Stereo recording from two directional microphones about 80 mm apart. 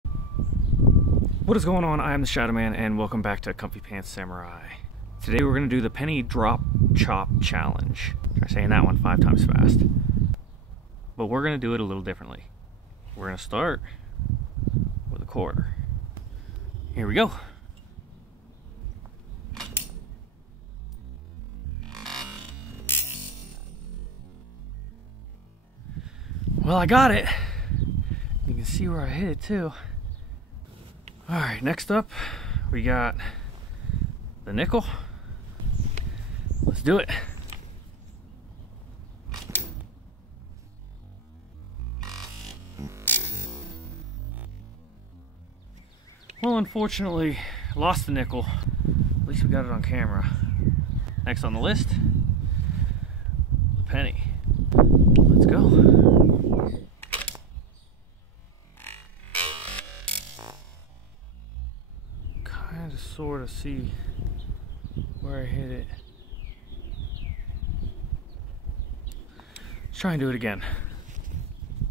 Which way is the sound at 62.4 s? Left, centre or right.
Centre.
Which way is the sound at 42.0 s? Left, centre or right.
Centre.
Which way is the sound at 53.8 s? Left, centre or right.
Centre.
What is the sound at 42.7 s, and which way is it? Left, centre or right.
Music, right.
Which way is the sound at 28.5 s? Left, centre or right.
Centre.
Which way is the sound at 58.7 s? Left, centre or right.
Left.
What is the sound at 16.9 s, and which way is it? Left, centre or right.
Speech, centre.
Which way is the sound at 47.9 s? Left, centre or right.
Centre.